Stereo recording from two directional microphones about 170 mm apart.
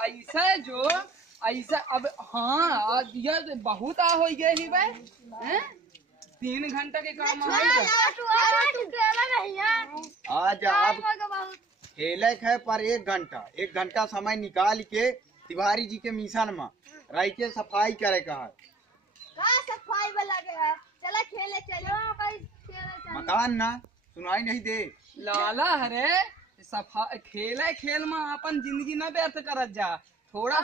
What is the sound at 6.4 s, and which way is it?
Speech, 55° right (ahead or behind).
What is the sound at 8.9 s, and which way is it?
A man's voice, 10° right (ahead or behind).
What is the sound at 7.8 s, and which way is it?
A child's voice, 25° left (ahead or behind).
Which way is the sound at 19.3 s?
30° left (ahead or behind).